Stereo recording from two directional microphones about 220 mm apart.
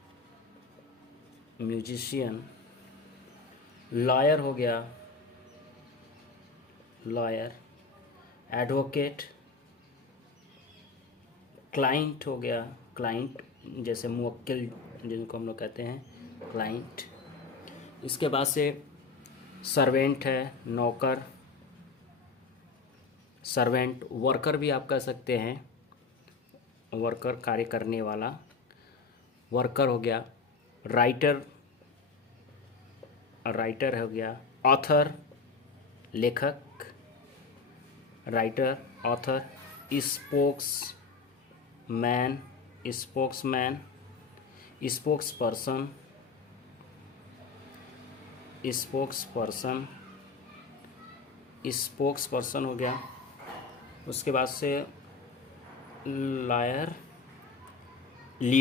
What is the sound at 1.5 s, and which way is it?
Speech, 45° left (ahead or behind).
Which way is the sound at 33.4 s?
40° left (ahead or behind).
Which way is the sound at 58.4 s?
35° left (ahead or behind).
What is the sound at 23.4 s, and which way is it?
Speech, 45° left (ahead or behind).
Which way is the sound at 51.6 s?
40° left (ahead or behind).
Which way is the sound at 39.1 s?
40° left (ahead or behind).